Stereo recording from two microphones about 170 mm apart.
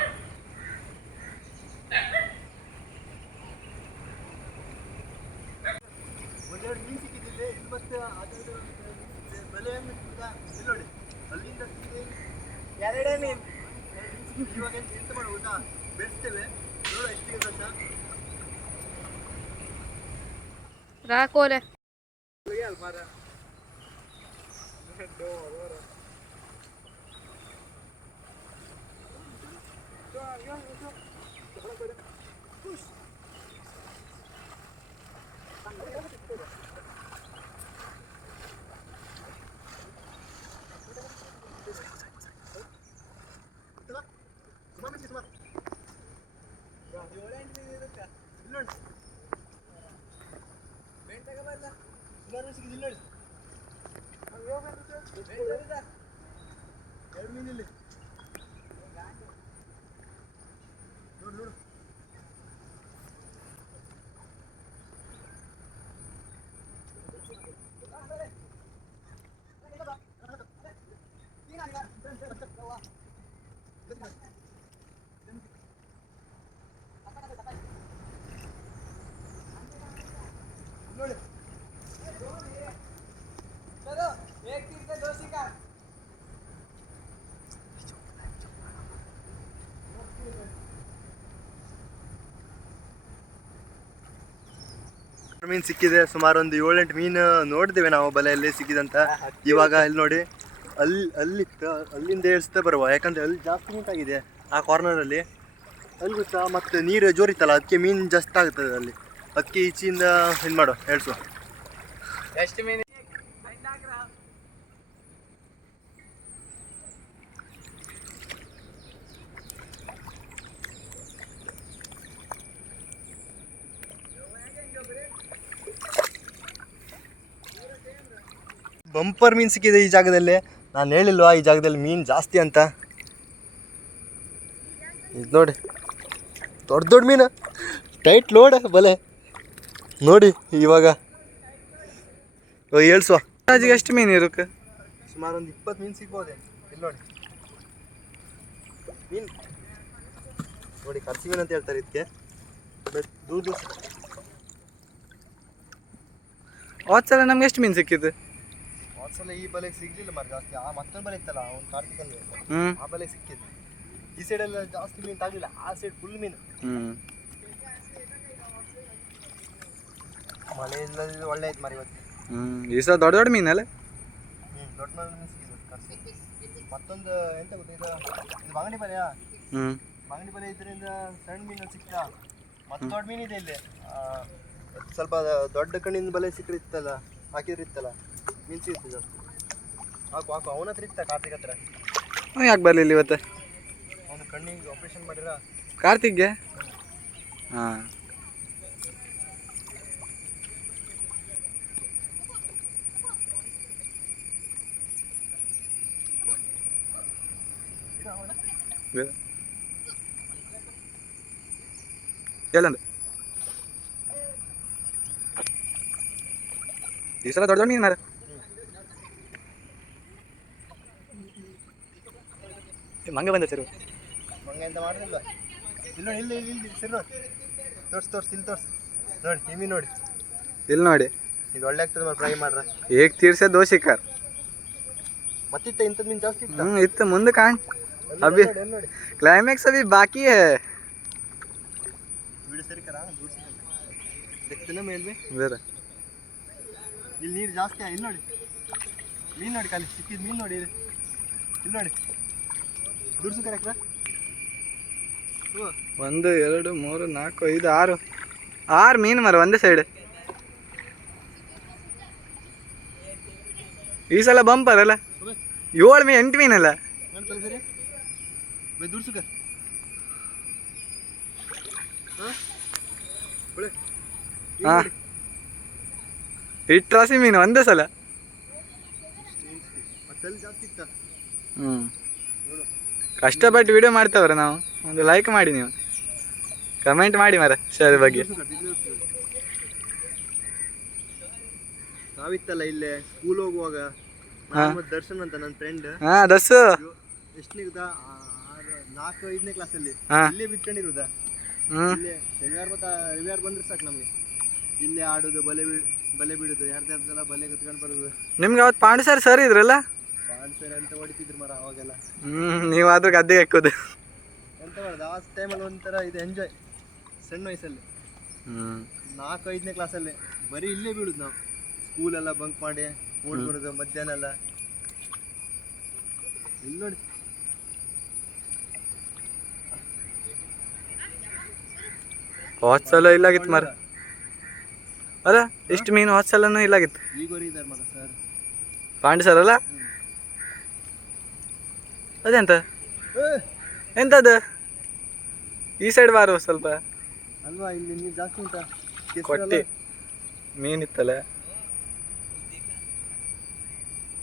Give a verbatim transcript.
ಒಂದೆರಡು ಮೀನು ಸಿಕ್ಕಿದ್ದಿದೆ. ಇದು ಮತ್ತೆ ಅದರ ಬೆಲೆಯನ್ನು ಕೂಡ ನೋಡಿ ಅಲ್ಲಿಂದ ಎರಡೇ ಮೀನು ಇವಾಗ ಎಂತ ಮಾಡುವುದಾ ಬೆಳೆಸ್ತೇವೆ ನೋಡ ಎಷ್ಟಿದೆ ಅಂತ ರಾಕೋಲೆ ಮರ ಎರಡು ಮೀನಿಲ್ಲ ನೋಡು ನೋಡು ನೋಡಿ चलो एक तीर से दो शिकार ಮೀನು ಸಿಕ್ಕಿದೆ. ಸುಮಾರು ಒಂದು ಏಳೆಂಟು ಮೀನು ನೋಡಿದ್ದೇವೆ ನಾವು ಬಲೆಯಲ್ಲಿ ಸಿಕ್ಕಿದಂತ. ಇವಾಗ ಇಲ್ಲಿ ನೋಡಿ ಅಲ್ಲಿ ಅಲ್ಲಿ ಅಲ್ಲಿಂದ ಏರಿಸ್ತಾ ಬರುವ, ಯಾಕಂದ್ರೆ ಅಲ್ಲಿ ಜಾಸ್ತಿ ನೀಟಾಗಿದೆ ಆ ಕಾರ್ನರಲ್ಲಿ. ಅಲ್ಲಿ ಗೊತ್ತಾ ಮತ್ತೆ ನೀರು ಜೋರಿತ್ತಲ್ಲ ಅದಕ್ಕೆ ಮೀನು ಜಾಸ್ತಿ ಆಗುತ್ತದೆ ಅಲ್ಲಿ, ಅದಕ್ಕೆ ಈಚೆಯಿಂದ ಇದು ಮಾಡೋ ಹೇಳ್ಸು ಎಷ್ಟು ಮೀನು ಬಂಪರ್ ಮೀನು ಸಿಕ್ಕಿದೆ ಈ ಜಾಗದಲ್ಲಿ. ನಾನು ಹೇಳಿಲ್ವಾ ಈ ಜಾಗದಲ್ಲಿ ಮೀನು ಜಾಸ್ತಿ ಅಂತ. ಇದು ನೋಡಿ ದೊಡ್ಡ ದೊಡ್ಡ ಮೀನು ಟೈಟ್ ಲೋಡ್ ಬಲೆ ನೋಡಿ. ಇವಾಗ ಹೇಳ್ಸುವ ರಾಜಿಗೆ ಎಷ್ಟು ಮೀನು ಇರೋಕೆ ಸುಮಾರು ಒಂದು ಇಪ್ಪತ್ತು ಮೀನು ಸಿಗ್ಬೋದೆ. ಇಲ್ಲಿ ನೋಡಿ ಮೀನು ನೋಡಿ ಕರ್ಸಿ ಮೀನು ಅಂತ ಹೇಳ್ತಾರೆ ಇದಕ್ಕೆ. ದೂರ ದೂರ ಹೋದ ಸಲ ನಮ್ಗೆ ಎಷ್ಟು ಮೀನು ಸಿಕ್ಕಿದ್ದು? ಸಲ ಈ ಬಲೆಗೆ ಸಿಗ್ಲಿಲ್ಲ ಮರ ಜಾಸ್ತಿ. ಆ ಮತ್ತೊಂದು ಬಲೆ ಇತ್ತಲ್ಲ ಒಂದು ಕಾರ್ತಿಕಲ್ಲಿ ಆ ಬಲೆಗೆ ಸಿಕ್ಕಿದ್ದು. ಈ ಸೈಡೆಲ್ಲ ಜಾಸ್ತಿ ಮೀನು ತಾಗಲಿಲ್ಲ, ಆ ಸೈಡ್ ಫುಲ್ ಮೀನು. ಮಳೆ ಇಲ್ಲದ ಒಳ್ಳೆ ಆಯ್ತು ಮರ ಇವತ್ತು. ಈ ಸಲ ದೊಡ್ಡ ದೊಡ್ಡ ಮೀನಲ್ಲ ಹ್ಞೂ ದೊಡ್ಡ ಮೀನು ಸಿಕ್ಕಿದ್ದು ಕರ್ಸಿ. ಮತ್ತೊಂದು ಎಂತ ಗೊತ್ತಾ ಇದು ಇದು ಬಾಂಗಡಿ ಬಲೆಯಾ? ಹ್ಞೂ ಬಾಂಗಡಿ ಬಲೆ ಇದರಿಂದ ಸಣ್ಣ ಮೀನು ಸಿಕ್ತಾ ಮತ್ತೆ ದೊಡ್ಡ ಮೀನಿದೆ ಇಲ್ಲಿ. ಸ್ವಲ್ಪ ದೊಡ್ಡ ಕಣ್ಣಿಂದ ಬಲೆ ಸಿಕ್ಕರಿತ್ತಲ್ಲ, ಹಾಕಿದ್ರೆ ಇತ್ತಲ್ಲ ಮೀನು ಸಿಗುತ್ತೆ ಜಾಸ್ತಿ. ಹಾಕು ಹಾಕು ಅವನ ಹತ್ರ ಇತ್ತ ಕಾರ್ತಿಕ್ ಹತ್ರ. ಯಾಕೆ ಬರಲಿಲ್ಲ ಇವತ್ತು? ಅವನು ಕಣ್ಣಿಗೆ ಆಪ್ರೇಷನ್ ಮಾಡಿರ ಕಾರ್ತಿಕ್ಗೆ. ಹಾಂ ಹೇಳಂದು ಈ ಸಲ ದೊಡ್ಡ ದೊಡ್ಡ ಮೀನು ಮಾರ. ಮಂಗ ಬಂದ ಸರ್. ಮಂಗ ಎಂತ ಮಾಡಿಲ್ಲ. ಇಲ್ಲ ಇಲ್ಲ ಇಲ್ಲ ಇಲ್ಲಿ ಸರ್ ನೋಡಿ, ತೋರ್ಸಿ ತೋರ್ಸಿ ಇಲ್ಲಿ ತೋರ್ಸಿ ನೋಡಿ, ನಿಮಿ ನೋಡಿ ಇಲ್ಲಿ ನೋಡಿ. ಇದು ಒಳ್ಳೆ ಆಗ್ತದೆ ಮಾಡಿ ಫ್ರೈ ಮಾಡ್ರ. ಹೇಗೆ ತೀರ್ಸ ದೋಸೆ ಕಾರ್ ಮತ್ತಿತ್ತ ಇಂಥದ್ದು ಮೀನು ಜಾಸ್ತಿ ಇತ್ತು. हम्म इतना ಮುಂದೆ ಕಾಣ್. अभी क्लाइमैक्स अभी बाकी है. वीडियो सरी करा दूर से देखते ना मेल में ಬೇರೆ ಇಲ್ಲಿ ನೀರು ಜಾಸ್ತಿ ಆ. ಇಲ್ಲಿ ನೋಡಿ ಮೀನು ನೋಡಿ, ಖಾಲಿ ಸಿಕ್ಕಿದ ಮೀನು ನೋಡಿ. ಇಲ್ಲಿ ನೋಡಿ ದುಡ್ಸು ಕರೆಕ್ಟ್ರಾ? ಒಂದು ಎರಡು ಮೂರು ನಾಲ್ಕು ಐದು ಆರು ಆರು ಮೀನು ಮರ ಒಂದೇ ಸೈಡ್. ಈ ಸಲ ಬಂಪರ್ ಅಲ್ಲ, ಏಳು ಮೀನು ಎಂಟು ಮೀನಲ್ಲ. ದುಡ್ಸು ಕರ್ ಹಾಂ ಇಟ್ಟು ರಾಸಿ ಮೀನು ಒಂದೇ ಸಲ. ಹ್ಞೂ ಕಷ್ಟಪಟ್ಟು ವಿಡಿಯೋ ಮಾಡ್ತಾವ್ರೆ ನಾವು. ಒಂದು ಲೈಕ್ ಮಾಡಿ, ನೀವು ಕಮೆಂಟ್ ಮಾಡಿ ಮರ ಸರ್ ಬಗ್ಗೆ. ನಾವಿತ್ತಲ್ಲ ಇಲ್ಲೇ ಸ್ಕೂಲ್ ಹೋಗುವಾಗ ದರ್ಶನ್ ಅಂತ ನನ್ನ ಫ್ರೆಂಡ್. ಹಾಂ ದರ್ಶು ಎಷ್ಟನೇ ನಾಲ್ಕು ಐದನೇ ಕ್ಲಾಸಲ್ಲಿ ಇಲ್ಲೇ ಬಿಟ್ಕೊಂಡಿರುದ. ಇಲ್ಲೇ ಶನಿವಾರ ಮತ್ತು ರವಿವಾರ ಬಂದ್ರೆ ಸಾಕು ನಮಗೆ ಇಲ್ಲೇ ಆಡೋದು, ಬಲೆ ಬಿ ಬಲೆ ಬಿಡೋದು, ಯಾರ್ದಾರ್ದೆಲ್ಲ ಬಲೆ ಕತ್ಕೊಂಡು ಬರೋದು. ನಿಮ್ಗೆ ಅವತ್ತು ಪಾಂಡು ಸರ್ ಸರ್ ಇದ್ರಲ್ಲ, ಪಾಂಡು ಸರ್ ಅಂತ ಹೊಡಿತಿದ್ರು ಮರ ಅವಾಗೆಲ್ಲ. ಹ್ಞೂ ನೀವು ಆದ್ರೂ ಗದ್ದೆಗೆ ಹಾಕೋದು ಎಂತ ಮಾಡೋದು. ಆ ಟೈಮಲ್ಲಿ ಒಂಥರ ಇದು ಎಂಜಾಯ್. ಸಣ್ಣ ವಯಸ್ಸಲ್ಲಿ ಹ್ಞೂ ನಾಲ್ಕು ಐದನೇ ಕ್ಲಾಸಲ್ಲಿ ಬರೀ ಇಲ್ಲೇ ಬೀಳೋದು ನಾವು. ಸ್ಕೂಲೆಲ್ಲ ಬಂಕ್ ಮಾಡಿ ಓಡಿ ಬರೋದು ಮಧ್ಯಾಹ್ನ ಎಲ್ಲ. ಇಲ್ಲಿ ನೋಡಿ ಹೋದ ಸಲ ಇಲ್ಲಾಗಿತ್ತು ಮರ ಅಲ್ಲ, ಎಷ್ಟು ಮೀನು ಹೋದ ಸಲನೂ ಇಲ್ಲಾಗಿತ್ತು. ಈಗ ಇದ್ದಾರೆ ಮರ ಸರ್ ಪಾಂಡು ಸರ್ ಅಲ್ಲ. ಅದೆಂತ ಎಂತದ ಈ ಸೈಡ್ ಬಾರು ಸ್ವಲ್ಪ ಅಲ್ವಾ, ಇಲ್ಲಿ ನೀರು ಜಾಸ್ತಿ ಉಂಟಾ? ಕೊಟ್ಟೆ ಮೀನಿತ್ತಲ್ಲ.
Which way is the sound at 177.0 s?
35° right (ahead or behind).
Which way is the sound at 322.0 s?
15° left (ahead or behind).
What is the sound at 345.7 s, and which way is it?
Speech, 10° left (ahead or behind).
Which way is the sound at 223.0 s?
10° left (ahead or behind).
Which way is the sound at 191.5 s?
Centre (ahead or behind).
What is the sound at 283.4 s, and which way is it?
Speech, 10° right (ahead or behind).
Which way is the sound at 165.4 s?
10° right (ahead or behind).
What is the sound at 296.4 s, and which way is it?
Speech, 15° left (ahead or behind).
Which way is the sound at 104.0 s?
15° right (ahead or behind).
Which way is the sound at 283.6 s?
5° right (ahead or behind).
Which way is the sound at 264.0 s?
5° right (ahead or behind).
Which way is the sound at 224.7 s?
30° right (ahead or behind).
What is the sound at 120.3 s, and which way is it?
Bird, 35° left (ahead or behind).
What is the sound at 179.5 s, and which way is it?
A man's voice, centre (ahead or behind).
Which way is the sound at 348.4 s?
30° left (ahead or behind).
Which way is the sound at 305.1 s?
Centre (ahead or behind).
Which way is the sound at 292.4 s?
10° right (ahead or behind).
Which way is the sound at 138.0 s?
40° left (ahead or behind).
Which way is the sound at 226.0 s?
10° right (ahead or behind).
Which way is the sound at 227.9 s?
20° right (ahead or behind).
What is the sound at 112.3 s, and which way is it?
Speech, 85° left.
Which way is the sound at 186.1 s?
15° left (ahead or behind).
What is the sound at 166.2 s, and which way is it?
A man's voice, centre (ahead or behind).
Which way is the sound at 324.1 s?
5° left (ahead or behind).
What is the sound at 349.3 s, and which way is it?
Speech, 10° left (ahead or behind).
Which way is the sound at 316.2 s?
5° right (ahead or behind).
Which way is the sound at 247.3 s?
10° left (ahead or behind).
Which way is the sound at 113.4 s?
30° right (ahead or behind).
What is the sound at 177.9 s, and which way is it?
Speech, 15° right (ahead or behind).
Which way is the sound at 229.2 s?
10° right (ahead or behind).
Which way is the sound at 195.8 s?
Centre (ahead or behind).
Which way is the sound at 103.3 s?
15° right (ahead or behind).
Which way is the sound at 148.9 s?
25° right (ahead or behind).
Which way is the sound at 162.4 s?
5° right (ahead or behind).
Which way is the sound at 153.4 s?
Centre (ahead or behind).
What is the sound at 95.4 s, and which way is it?
Speech, centre (ahead or behind).